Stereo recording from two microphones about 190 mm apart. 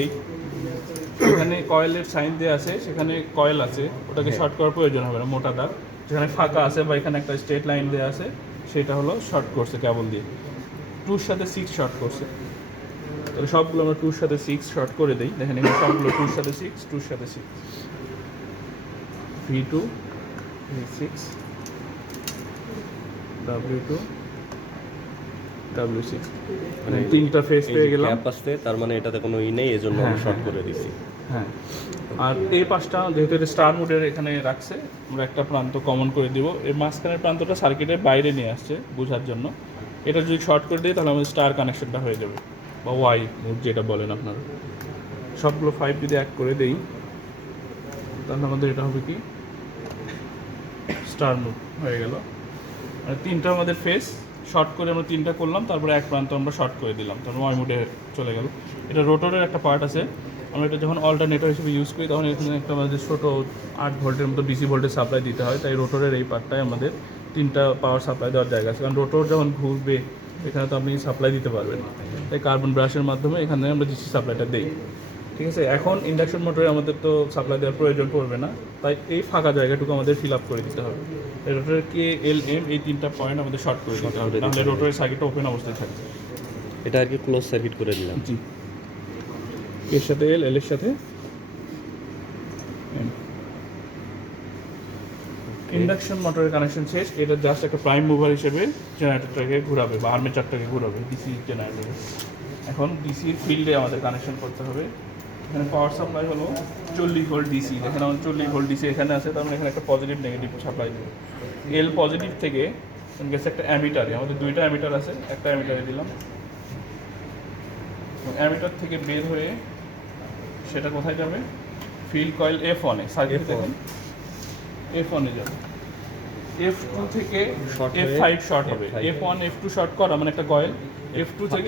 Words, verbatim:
এখানে কয়েলের সাইন দিয়ে আছে, সেখানে কয়েল আছে, ওটাকে শর্ট করার প্রয়োজন হবে না। মোটাটা যেখানে ফাঁকা আছে বা এখানে একটা স্ট্রেট লাইন দেওয়া আছে সেটা হলো শর্ট করছে কেবল দিয়ে, টুর সাথে সিক্স শর্ট করছে। তাহলে সবগুলো আমরা টুর সাথে সিক্স শর্ট করে দিই। দেখেন এখানে সবগুলো টুর সাথে সিক্স, টুর সাথে six, V two V six, W two W six, মানে তিনটা ফেস পেয়ে গেলাম। গ্যাপ আসছে, তার মানে এটাতে কোনো ই নেই, এজন্য আমি শর্ট করে দিছি। হ্যাঁ, আর এই পাশটা যেহেতু এটা স্টার মোডের এখানে রাখছে, আমরা একটা প্রান্ত কমন করে দিব। এই মাঝখানের প্রান্তটা সার্কিটের বাইরে নিয়ে আসছে বোঝার জন্য। এটা যদি শর্ট করে দিই তাহলে আমাদের স্টার কানেকশনটা হয়ে যাবে, বা ওয়াই মোড যেটা বলেন আপনারা। সবগুলো ফাইভ যদি অ্যাড করে দেই তাহলে আমাদের এটা হবে কি স্টার মোড হয়ে গেল। মানে তিনটা আমাদের ফেস শর্ট করে আমরা তিনটা করলাম, তারপরে এক প্রান্ত আমরা শর্ট করে দিলাম, তারপর ওয়াই মোডে চলে গেল। এটা রোটরের একটা পার্ট আছে, আমরা এটা যখন অল্টারনেটর হিসেবে ইউজ করি তখন এখানে একটা আমাদের ছোটো আট ভোল্টের মতো ডিসি ভোল্টেজ সাপ্লাই দিতে হয়, তাই রোটরের এই পার্টটায় আমাদের তিনটা পাওয়ার সাপ্লাই দেওয়ার জায়গা আছে। কারণ রোটর যখন ঘুরবে এখানে তো আপনি সাপ্লাই দিতে পারবেন না, তাই কার্বন ব্রাশের মাধ্যমে এখানে আমরা ডিসি সাপ্লাইটা দিই। ঠিক আছে, এখন ইন্ডাকশন মোটরে আমাদের তো সাপ্লাই দেওয়ার প্রয়োজন পড়বে না, তাই এই ফাঁকা জায়গাটুকু আমাদের ফিল আপ করে দিতে হবে। রোটরের কে এল এম এই তিনটা পয়েন্ট আমাদের শর্ট করে দিতে হবে, তাহলে রোটরের সার্কিটটা ওপেন অবস্থায় থাকবে। এটা আর কি ক্লোজ সার্কিট করে দিলাম। জি, এর সাথে এল, এল এর সাথে এম। ইন্ডাকশন মোটরের কানেকশন শেষ। এটা জাস্ট একটা প্রাইম মুভার হিসেবে জেনারেটরটাকে ঘোরাবে বা আর্মেচারটাকে ঘোরাবে ডিসি জেনারেটরে। এখন ডিসির ফিল্ডে আমাদের কানেকশন করতে হবে। এখানে পাওয়ার সাপ্লাই হলো চল্লিশ ভোল্ট ডিসি, এখানে আমাদের চল্লিশ ভোল্ট ডিসি এখানে আছে, তার মানে এখানে একটা পজিটিভ নেগেটিভ সাপ্লাই দেবে। এল পজিটিভ থেকে গেছে একটা অ্যামিটারে, আমাদের দুইটা অ্যামিটার আছে, একটা অ্যামিটারে দিলাম। অ্যামিটার থেকে বের হয়ে সেটা কোথায় যাবে? ফিল্ড কয়েল এফ ওয়ানে, সার্কিট দেখুন এফ ওয়ানে যাবে। এফ টু থেকে এফ ফাইভ শর্ট হবে, F one F two short করা মানে একটা কয়েল, এফ টু থেকে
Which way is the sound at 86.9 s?
40° left (ahead or behind).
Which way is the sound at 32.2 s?
20° left (ahead or behind).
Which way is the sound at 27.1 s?
20° left (ahead or behind).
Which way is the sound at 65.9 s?
20° left (ahead or behind).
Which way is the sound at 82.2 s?
35° left (ahead or behind).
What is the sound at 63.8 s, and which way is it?
A man's voice, 20° left (ahead or behind).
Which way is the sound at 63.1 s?
10° left (ahead or behind).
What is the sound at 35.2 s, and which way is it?
Speech, 30° left (ahead or behind).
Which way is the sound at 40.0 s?
35° left (ahead or behind).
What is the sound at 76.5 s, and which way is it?
A man's voice, 20° left (ahead or behind).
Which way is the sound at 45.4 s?
15° left (ahead or behind).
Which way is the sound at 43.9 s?
30° left (ahead or behind).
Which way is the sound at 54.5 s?
30° left (ahead or behind).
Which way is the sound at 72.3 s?
25° left (ahead or behind).